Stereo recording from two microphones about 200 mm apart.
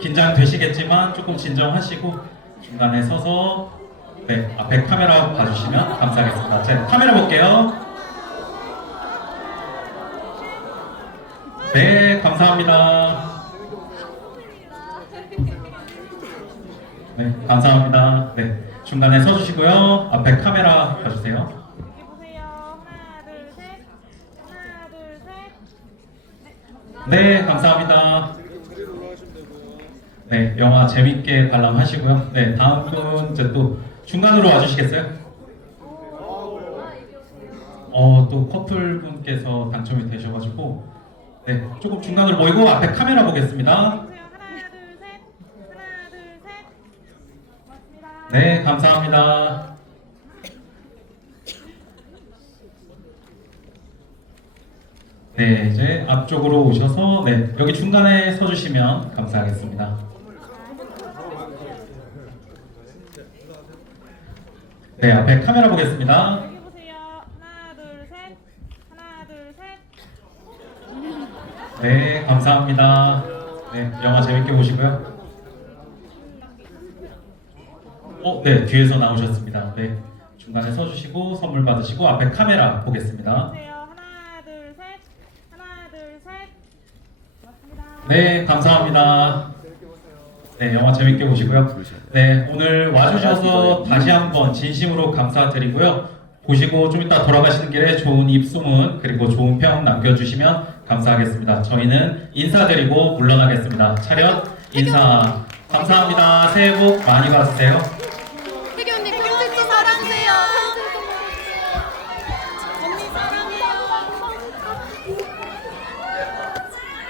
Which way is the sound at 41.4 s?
40° left (ahead or behind).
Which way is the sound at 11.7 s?
40° left (ahead or behind).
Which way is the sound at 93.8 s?
40° left (ahead or behind).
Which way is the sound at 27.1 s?
40° left (ahead or behind).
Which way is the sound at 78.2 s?
40° left (ahead or behind).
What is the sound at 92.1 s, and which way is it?
Speech, 40° left (ahead or behind).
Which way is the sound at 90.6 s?
40° left (ahead or behind).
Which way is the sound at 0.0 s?
40° left (ahead or behind).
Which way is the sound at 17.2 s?
40° left (ahead or behind).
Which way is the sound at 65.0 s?
40° left (ahead or behind).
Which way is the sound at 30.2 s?
40° left (ahead or behind).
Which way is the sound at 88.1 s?
40° left (ahead or behind).